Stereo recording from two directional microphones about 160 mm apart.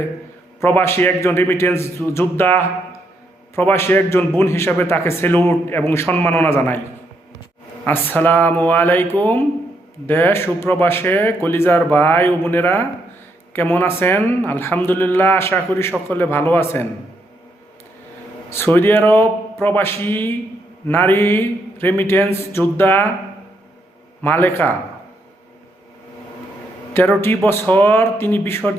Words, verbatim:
প্রবাসী একজন রেমিটেন্স যোদ্ধা, প্রবাসী একজন বোন হিসাবে তাকে স্যালুট এবং সম্মাননা জানাই। আসসালামু আলাইকুম। দেশ ও প্রবাসে কলিজার ভাই ও বোনেরা কেমন আছেন? আলহামদুলিল্লাহ, আশা করি সকলে ভালো আছেন। সৌদি আরব প্রবাসী নারী রেমিটেন্স যোদ্ধা মালেকা তেরোটি বছর তিনি বিসর্জন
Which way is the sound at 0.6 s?
15° left (ahead or behind).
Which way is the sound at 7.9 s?
10° left (ahead or behind).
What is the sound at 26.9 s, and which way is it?
A man's voice, 15° left (ahead or behind).